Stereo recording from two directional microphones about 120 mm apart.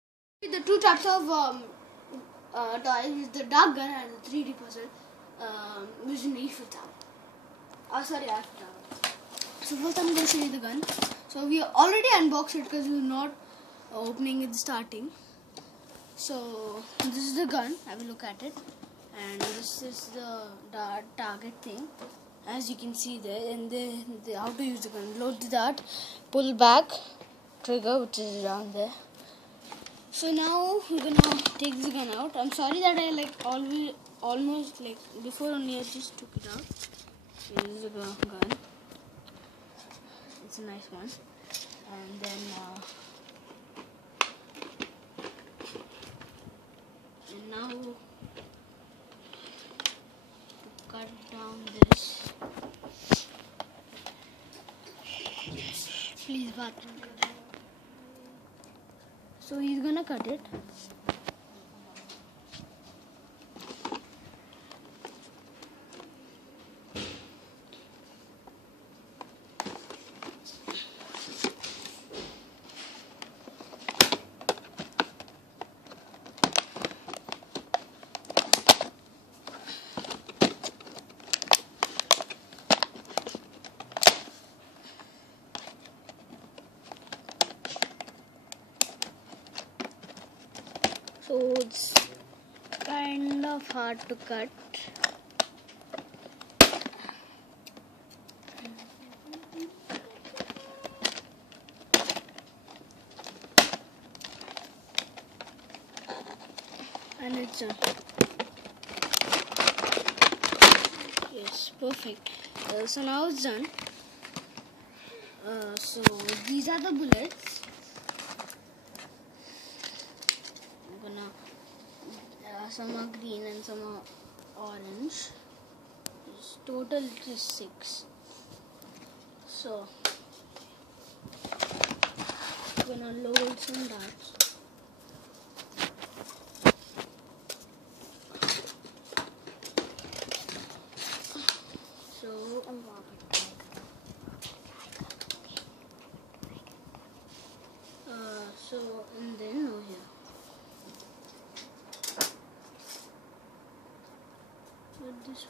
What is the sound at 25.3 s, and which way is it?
A woman's voice, 10° right (ahead or behind).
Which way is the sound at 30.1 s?
70° right (ahead or behind).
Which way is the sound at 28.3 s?
10° left (ahead or behind).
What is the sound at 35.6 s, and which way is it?
A woman's voice, centre (ahead or behind).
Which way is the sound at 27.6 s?
30° right (ahead or behind).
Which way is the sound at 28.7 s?
25° left (ahead or behind).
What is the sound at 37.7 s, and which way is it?
Speech, 15° left (ahead or behind).